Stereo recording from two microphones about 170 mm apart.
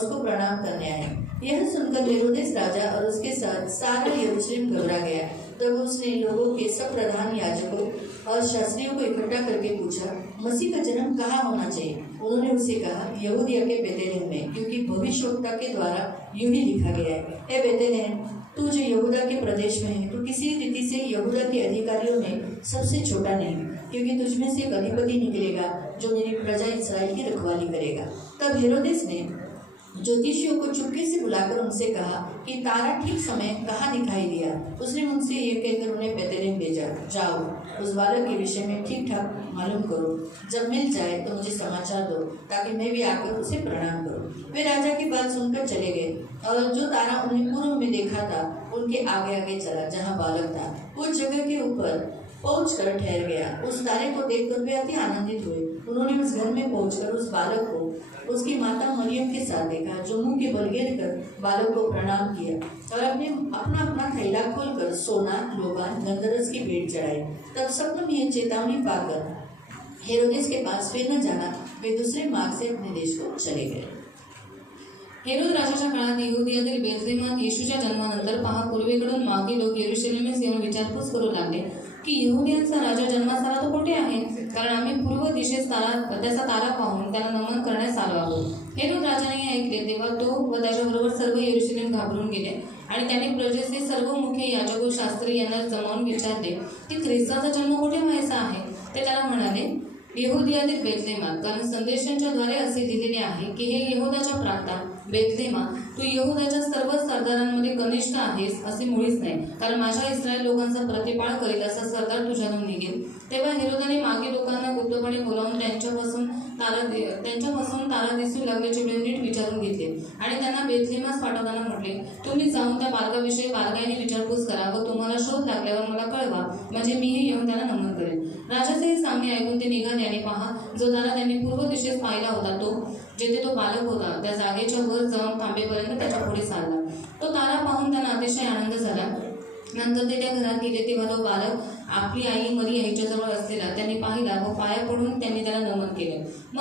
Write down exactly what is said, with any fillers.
उसको प्रणाम करने आए। यह सुनकर हेरोदेस राजा और उसके साथ सारा यरूशलेम घबरा गया। तब उसने लोगों के सब प्रधान याजकों और शास्त्रियों को इकट्ठा करके पूछा, मसीह का जन्म कहाँ होना चाहिए? उन्होंने उसे कहा, यहूदिया के बेतलेहम में, क्योंकि भविष्यवक्ता के द्वारा यूं ही लिखा गया है, हे बेतलेहम, तू जो यहूदा के प्रदेश में है, तो किसी रीति से यहूदा के अधिकारियों में सबसे छोटा नहीं, क्योंकि तुझमें से एक अधिपति निकलेगा जो मेरी प्रजा इस्राएल की रखवाली करेगा। तब हेरोदेस ने ज्योतिषियों को चुपके से बुलाकर उनसे कहा कि तारा ठीक समय कहाँ दिखाई दिया। उसने उनसे ये कहकर उन्हें बेतलेहम भेजा, जाओ उस बालक के विषय में ठीक ठाक मालूम करो, जब मिल जाए तो मुझे समाचार दो, ताकि मैं भी आकर उसे प्रणाम करूं। वे राजा की बात सुनकर चले गए और जो तारा उन्हें पूर्व में देखा था उनके आगे आगे चला जहाँ बालक था। उस जगह के ऊपर पहुंचकर ठहर गया। उस तारे को देखकर वे अति आनंदित हुए। उन्होंने उस घर में पहुंचकर उस बालक को उसकी माता मरियम के साथ देखा, जो मुंह के बल गिर कर बालक को प्रणाम किया और अपने अपना अपना थैला खोलकर सोना, लोबान, गंधरस की भेंट चढ़ाई। तब सब ने यह चेतावनी पाकर हेरोदेस के पास फिर न जाना, वे दूसरे मार्ग से अपने देश को चले गए। हेरोद राजाच्या काळात यहुदियातील बेतलेहमात येशूच्या जन्मानंतर पहा, पूर्वेकडून मागे लोक यरूशलेमेस येऊन विचारपूस करू लागले की यहुदियांचा राजा जन्मास आला तो कुठे आहे? कारण आम्ही पूर्व दिशेस तारा त्याचा तारा पाहून त्याला नमन करण्यास आलो आहोत। हेरोद राजाने हे ऐकले तेव्हा तो व त्याच्याबरोबर सर्व यरूशलेम घाबरून गेले आणि त्याने प्रजेचे सर्व मुख्य याजक व शास्त्री यांना जमावून विचारले की ख्रिस्ताचा जन्म कुठे व्हायचा आहे? ते त्याला म्हणाले, यहुदियातील बेतलेहमात, कारण संदेशांच्या द्वारे असे लिहिलेले आहे की हे यहुदाच्या प्रांता बेतलेहमा, तू यहुदाच्या सर्व सरदारांमध्ये कनिष्ठ आहेस असे मुळीच नाही, कारण माझ्या इस्रायल लोकांचा प्रतिपाळ करेल असा सरदार तुझ्यातून निघेल। तेव्हा हेरोदाने मागे लोकांना गुप्तपणे बोलावून त्यांच्यापासून तारा त्यांच्यापासून तारा दिसू लागल्याचे नीट विचारून घेतले आणि त्यांना बेतलेहमास पाठवताना म्हटले, तुम्ही जाऊन त्या बालकाविषयी बारकाईने विचारपूस करा व तुम्हाला शोध लागल्यावर मला कळवा, म्हणजे मीही येऊन त्याला नमन करेन। राजाचे हे सांगणे ऐकून ते निघाले आणि पहा, जो तारा त्यांनी पूर्व दिशेस पाहिला होता तो जेथे तो बालक होता त्या जागेच्या वर जाऊन थांबेपर्यंत त्याच्या पुढे चालला। तो तारा पाहून त्यांना अतिशय आनंद झाला। नंतर ते त्या घरात गेले तेव्हा तो बालक आपली आई मरिया हिच्याजवळ असलेला त्यांनी पाहिला व पाया पडून त्यांनी त्याला नमन केले।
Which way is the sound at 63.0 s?
45° left (ahead or behind).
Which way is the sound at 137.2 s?
45° left (ahead or behind).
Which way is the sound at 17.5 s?
45° left (ahead or behind).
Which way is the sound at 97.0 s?
45° left (ahead or behind).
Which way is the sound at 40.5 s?
45° left (ahead or behind).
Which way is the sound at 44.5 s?
45° left (ahead or behind).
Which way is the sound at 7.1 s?
50° left (ahead or behind).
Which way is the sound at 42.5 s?
45° left (ahead or behind).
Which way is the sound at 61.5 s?
45° left (ahead or behind).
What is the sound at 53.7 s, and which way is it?
A woman's voice, 45° left (ahead or behind).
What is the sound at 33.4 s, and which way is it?
A woman's voice, 45° left (ahead or behind).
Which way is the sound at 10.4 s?
45° left (ahead or behind).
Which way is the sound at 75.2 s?
45° left (ahead or behind).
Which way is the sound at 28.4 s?
45° left (ahead or behind).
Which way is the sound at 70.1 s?
45° left (ahead or behind).